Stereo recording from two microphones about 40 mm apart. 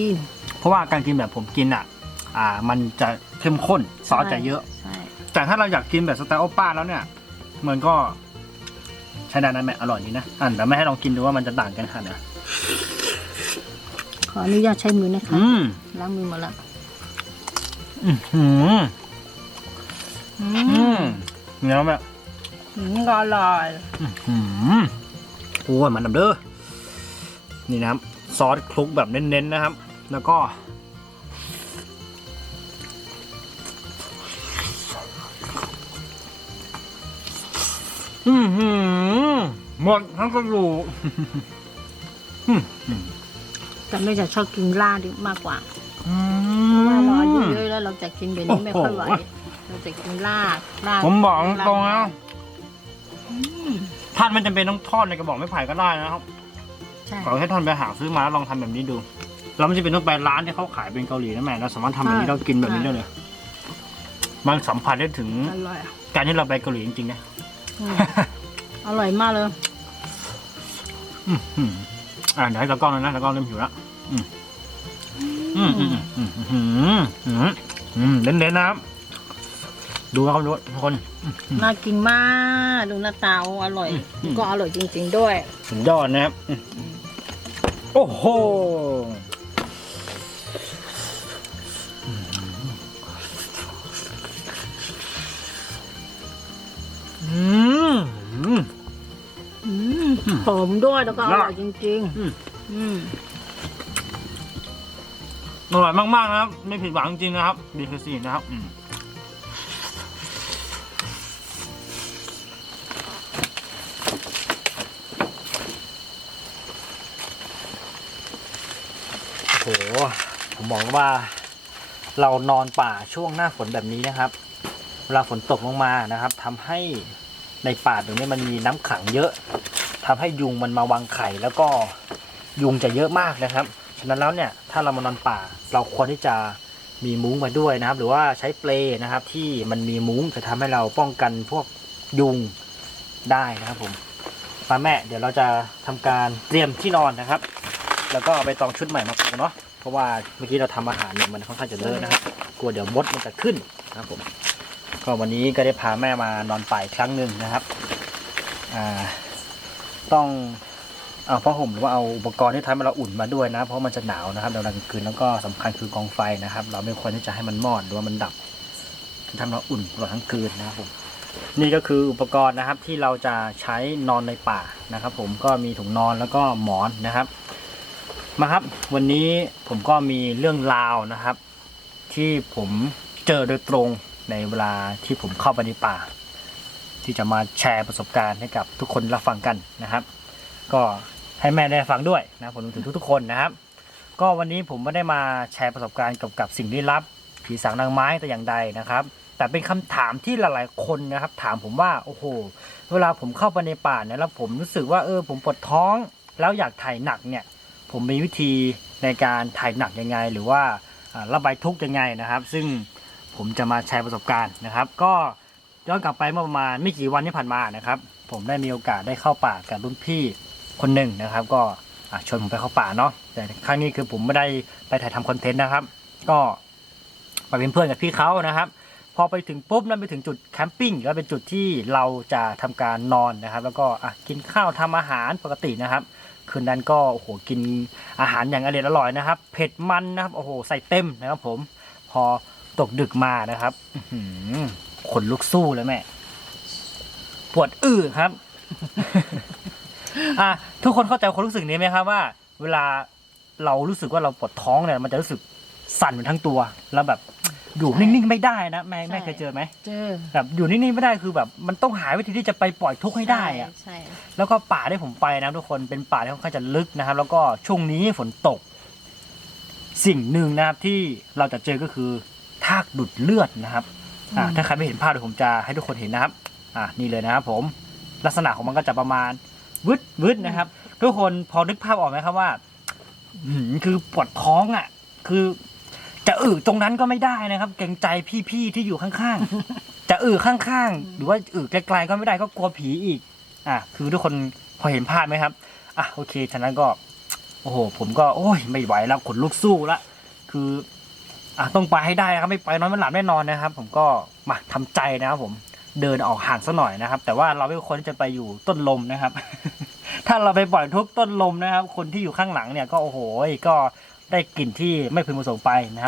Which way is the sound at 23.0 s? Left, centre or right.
Right.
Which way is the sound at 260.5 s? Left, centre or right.
Right.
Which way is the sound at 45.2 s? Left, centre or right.
Right.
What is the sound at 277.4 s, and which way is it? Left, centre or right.
Speech, right.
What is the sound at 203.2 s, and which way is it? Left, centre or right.
Speech, right.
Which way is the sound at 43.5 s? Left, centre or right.
Right.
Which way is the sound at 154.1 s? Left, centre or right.
Right.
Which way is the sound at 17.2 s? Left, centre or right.
Centre.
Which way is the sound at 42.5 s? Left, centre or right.
Right.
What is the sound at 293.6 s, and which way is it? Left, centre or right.
Speech, right.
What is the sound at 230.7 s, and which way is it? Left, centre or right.
Speech, right.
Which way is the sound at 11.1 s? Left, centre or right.
Right.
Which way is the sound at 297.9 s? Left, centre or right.
Right.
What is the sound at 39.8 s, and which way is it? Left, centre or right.
Speech, right.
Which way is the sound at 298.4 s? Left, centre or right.
Right.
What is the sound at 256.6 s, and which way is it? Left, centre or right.
Speech, right.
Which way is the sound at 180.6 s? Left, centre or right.
Right.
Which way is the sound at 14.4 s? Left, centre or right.
Right.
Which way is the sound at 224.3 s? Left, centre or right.
Right.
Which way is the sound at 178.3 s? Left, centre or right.
Right.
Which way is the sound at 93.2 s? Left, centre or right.
Right.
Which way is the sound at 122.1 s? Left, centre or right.
Right.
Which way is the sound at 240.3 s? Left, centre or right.
Right.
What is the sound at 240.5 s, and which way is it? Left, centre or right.
Speech, right.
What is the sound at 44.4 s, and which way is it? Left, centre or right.
Speech, right.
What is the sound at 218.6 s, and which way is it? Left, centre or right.
Speech, right.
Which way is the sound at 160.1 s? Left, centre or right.
Right.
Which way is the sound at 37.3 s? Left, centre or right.
Right.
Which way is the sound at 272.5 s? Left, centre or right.
Right.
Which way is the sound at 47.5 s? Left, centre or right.
Right.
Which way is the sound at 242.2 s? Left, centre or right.
Right.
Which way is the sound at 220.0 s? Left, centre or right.
Right.